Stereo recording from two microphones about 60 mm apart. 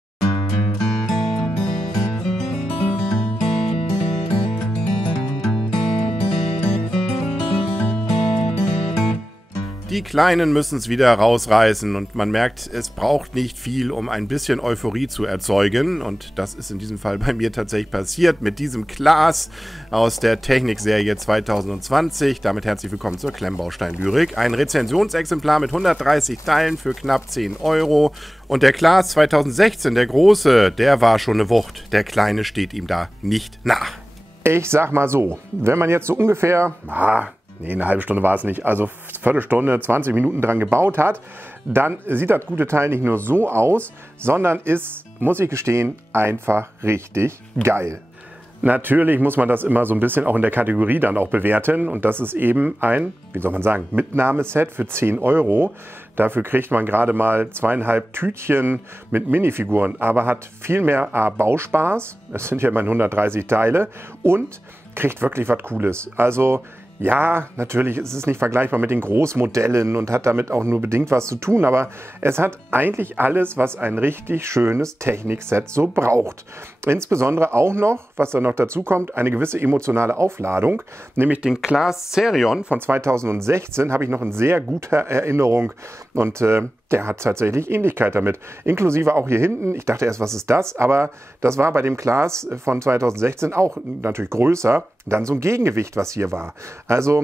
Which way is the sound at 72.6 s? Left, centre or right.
Right.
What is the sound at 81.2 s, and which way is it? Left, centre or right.
Speech, right.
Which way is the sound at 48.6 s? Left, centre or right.
Right.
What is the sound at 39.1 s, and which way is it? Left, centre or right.
Speech, right.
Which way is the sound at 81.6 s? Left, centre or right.
Centre.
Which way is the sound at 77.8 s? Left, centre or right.
Right.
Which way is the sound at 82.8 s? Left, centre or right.
Right.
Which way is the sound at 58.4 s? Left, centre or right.
Right.